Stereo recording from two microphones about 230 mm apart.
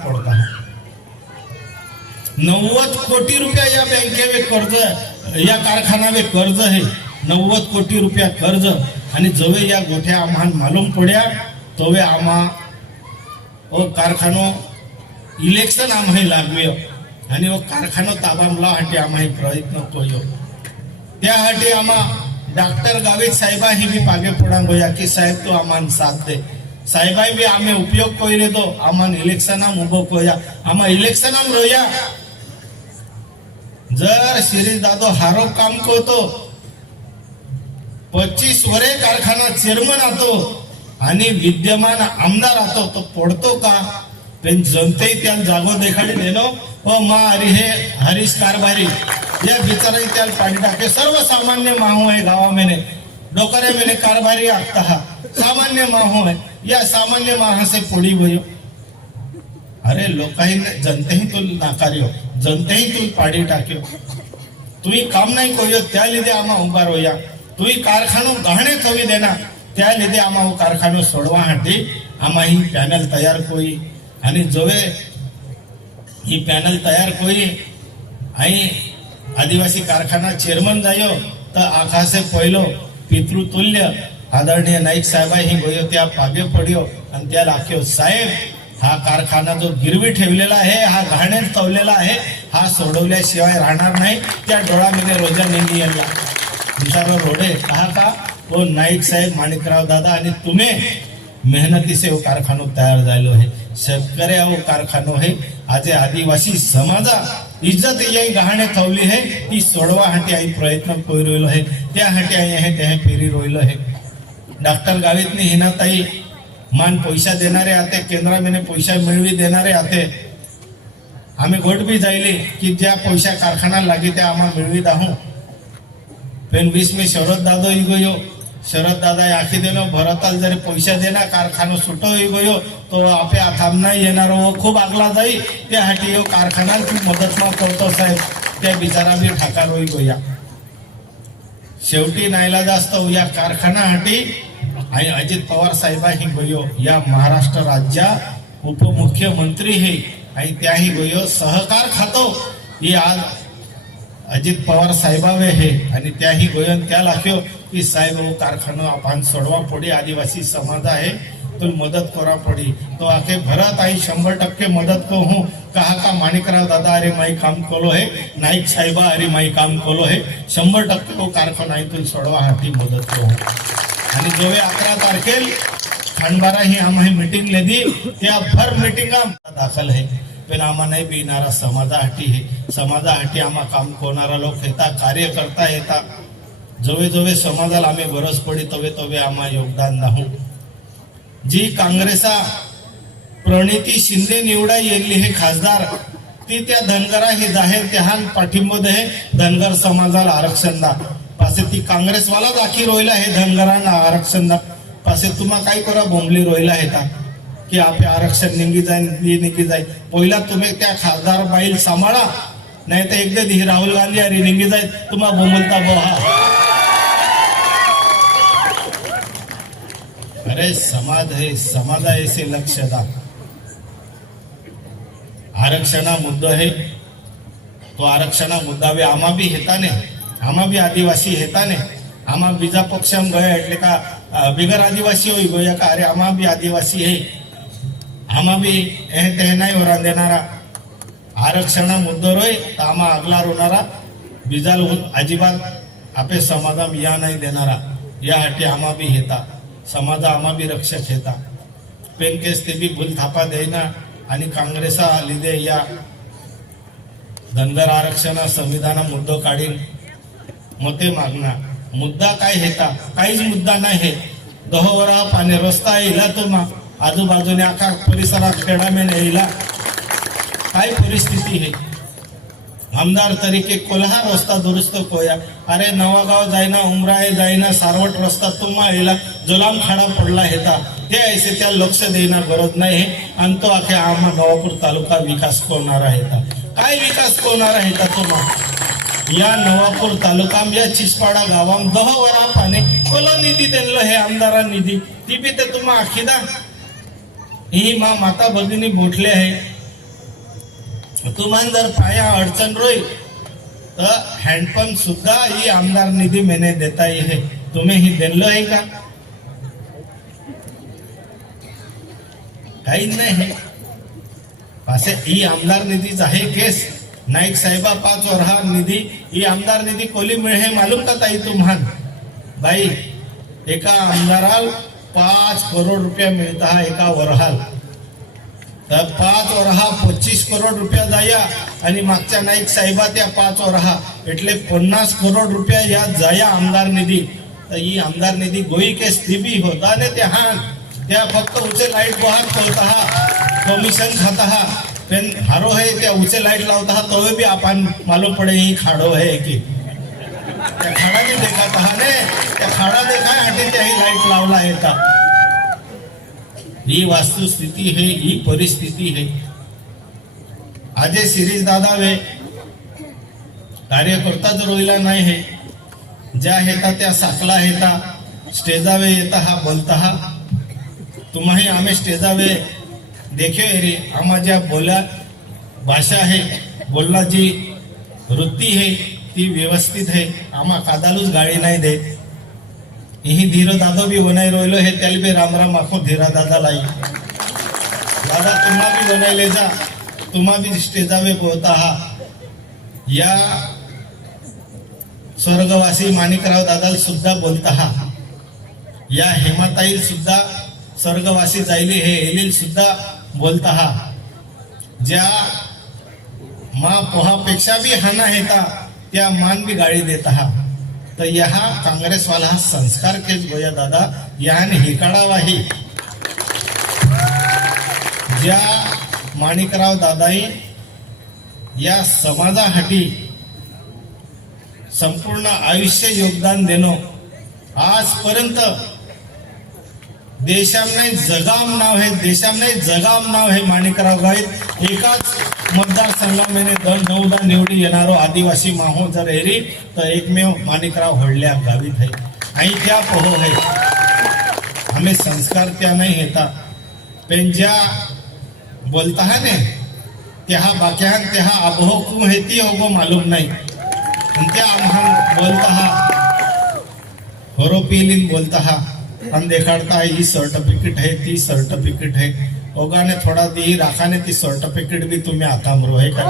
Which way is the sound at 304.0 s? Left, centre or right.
Left.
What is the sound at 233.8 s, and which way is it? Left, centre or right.
A man's voice, right.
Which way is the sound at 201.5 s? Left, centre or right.
Right.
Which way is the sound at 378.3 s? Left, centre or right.
Left.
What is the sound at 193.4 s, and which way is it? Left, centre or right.
A man's voice, right.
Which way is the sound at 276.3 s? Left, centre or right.
Right.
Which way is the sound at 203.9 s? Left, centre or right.
Right.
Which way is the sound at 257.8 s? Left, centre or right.
Right.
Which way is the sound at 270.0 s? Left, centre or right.
Right.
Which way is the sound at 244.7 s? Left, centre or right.
Right.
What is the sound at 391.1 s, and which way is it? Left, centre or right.
A man's voice, left.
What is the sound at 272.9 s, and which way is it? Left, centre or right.
A man's voice, right.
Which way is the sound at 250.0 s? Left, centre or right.
Right.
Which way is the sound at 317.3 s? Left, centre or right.
Left.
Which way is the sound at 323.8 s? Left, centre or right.
Left.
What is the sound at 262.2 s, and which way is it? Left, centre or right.
A man's voice, right.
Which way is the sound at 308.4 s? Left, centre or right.
Left.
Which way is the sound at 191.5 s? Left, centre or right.
Right.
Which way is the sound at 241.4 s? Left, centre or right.
Right.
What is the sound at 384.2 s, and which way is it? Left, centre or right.
A man's voice, left.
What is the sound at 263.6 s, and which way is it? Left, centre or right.
A man's voice, right.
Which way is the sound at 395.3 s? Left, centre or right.
Left.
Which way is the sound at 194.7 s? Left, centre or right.
Right.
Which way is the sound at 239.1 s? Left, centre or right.
Right.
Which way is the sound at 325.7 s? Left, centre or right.
Left.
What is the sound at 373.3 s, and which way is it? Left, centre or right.
A man's voice, left.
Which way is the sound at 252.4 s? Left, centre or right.
Right.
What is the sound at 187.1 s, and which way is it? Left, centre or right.
A man's voice, right.